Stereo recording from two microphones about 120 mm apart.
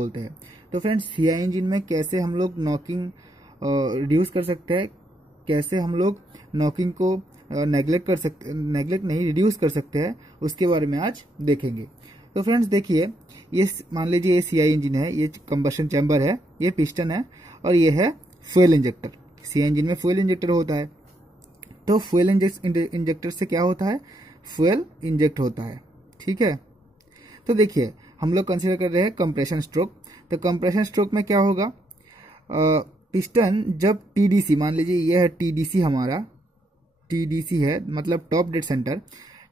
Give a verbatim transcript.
बोलते हैं। तो फ्रेंड्स सी आई इंजन में कैसे हम लोग नॉकिंग रिड्यूस कर सकते हैं, कैसे हम लोग नॉकिंग को नेग्लेक्ट कर सकते नेग्लेक्ट नहीं रिड्यूस कर सकते हैं, उसके बारे में आज देखेंगे। तो फ्रेंड्स देखिए, ये मान लीजिए ये सी आई इंजन है, ये कंबशन चैम्बर है, ये पिस्टन है और ये है fuel injector. C I engine में फ्यूल इंजेक्टर होता है। तो फ्यूल इंजेक्टर से क्या होता है, फ्यूल इंजेक्ट होता है, ठीक है। तो देखिए हम लोग कंसीडर कर रहे हैं कंप्रेशन स्ट्रोक। तो कंप्रेशन स्ट्रोक में क्या होगा, पिस्टन जब टीडीसी, मान लीजिए ये है टीडीसी, हमारा टीडीसी है मतलब टॉप डेड सेंटर।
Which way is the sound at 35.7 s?
35° right (ahead or behind).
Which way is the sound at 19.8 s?
30° right (ahead or behind).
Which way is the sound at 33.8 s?
30° right (ahead or behind).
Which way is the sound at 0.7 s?
40° right (ahead or behind).